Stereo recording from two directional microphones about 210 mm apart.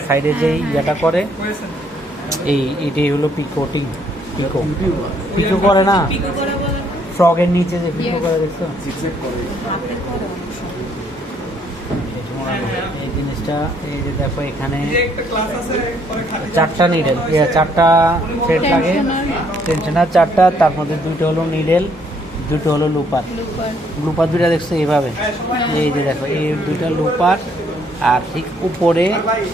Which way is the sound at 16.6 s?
20° right (ahead or behind).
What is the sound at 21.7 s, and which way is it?
Speech, 10° left (ahead or behind).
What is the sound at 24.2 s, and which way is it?
A man's voice, centre (ahead or behind).